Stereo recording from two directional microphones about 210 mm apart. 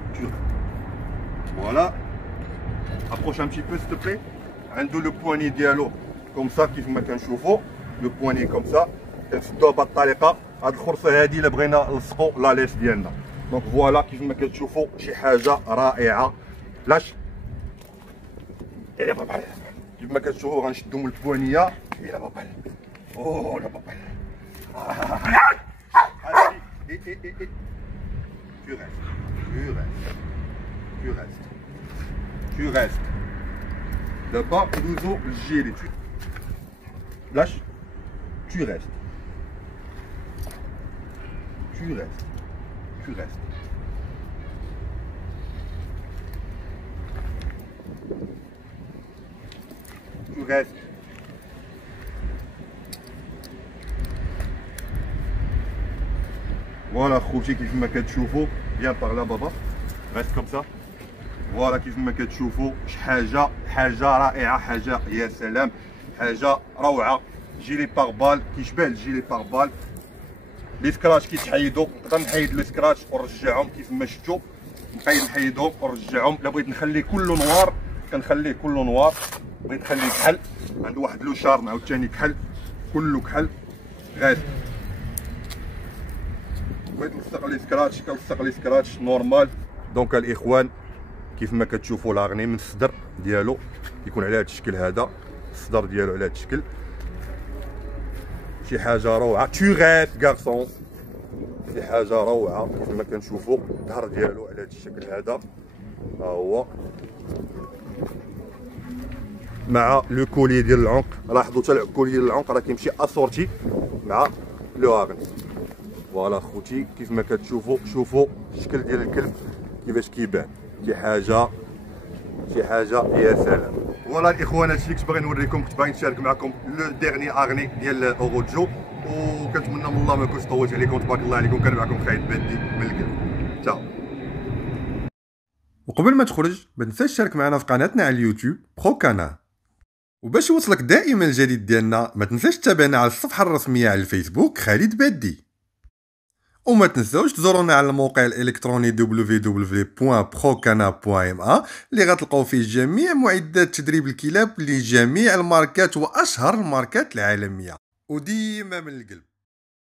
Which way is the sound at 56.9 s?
Centre (ahead or behind).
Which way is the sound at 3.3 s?
Centre (ahead or behind).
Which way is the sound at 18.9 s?
5° left (ahead or behind).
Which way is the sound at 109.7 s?
5° right (ahead or behind).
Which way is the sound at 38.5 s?
5° left (ahead or behind).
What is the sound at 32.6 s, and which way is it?
Speech, 10° right (ahead or behind).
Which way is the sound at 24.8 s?
5° right (ahead or behind).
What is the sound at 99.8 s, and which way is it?
Speech, 15° right (ahead or behind).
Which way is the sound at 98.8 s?
15° right (ahead or behind).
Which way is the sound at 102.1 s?
15° right (ahead or behind).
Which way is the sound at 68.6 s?
Centre (ahead or behind).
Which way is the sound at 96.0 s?
Centre (ahead or behind).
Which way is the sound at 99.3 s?
Centre (ahead or behind).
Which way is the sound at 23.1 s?
5° right (ahead or behind).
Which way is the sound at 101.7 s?
Centre (ahead or behind).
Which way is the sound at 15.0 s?
10° right (ahead or behind).